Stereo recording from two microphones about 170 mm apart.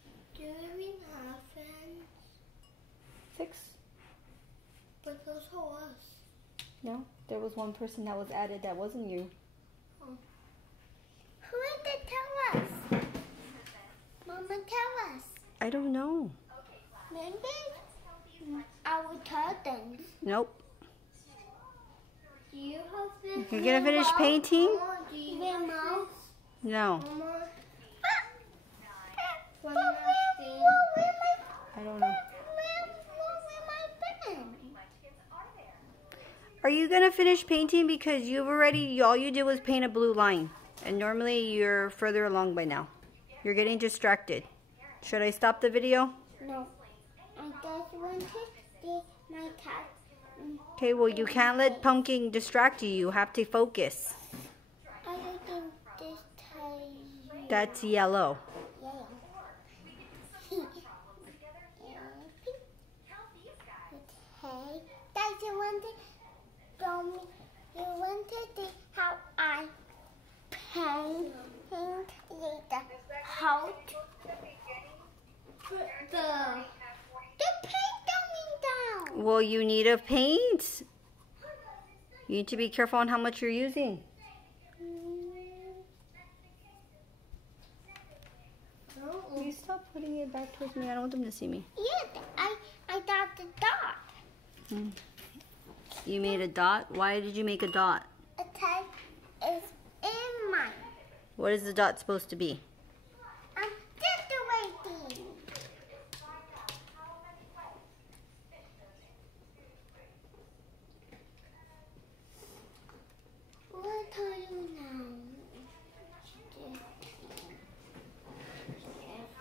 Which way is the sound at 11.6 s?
10° right (ahead or behind).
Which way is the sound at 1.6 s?
40° right (ahead or behind).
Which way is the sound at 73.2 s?
Centre (ahead or behind).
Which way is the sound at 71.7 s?
5° left (ahead or behind).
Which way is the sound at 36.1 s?
15° left (ahead or behind).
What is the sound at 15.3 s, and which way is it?
A woman's voice, 10° left (ahead or behind).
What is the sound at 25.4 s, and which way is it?
Child singing, centre (ahead or behind).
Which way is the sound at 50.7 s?
5° left (ahead or behind).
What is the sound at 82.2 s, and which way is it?
Speech, 5° left (ahead or behind).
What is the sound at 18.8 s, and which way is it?
A child's voice, centre (ahead or behind).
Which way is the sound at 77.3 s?
Centre (ahead or behind).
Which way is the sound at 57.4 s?
5° left (ahead or behind).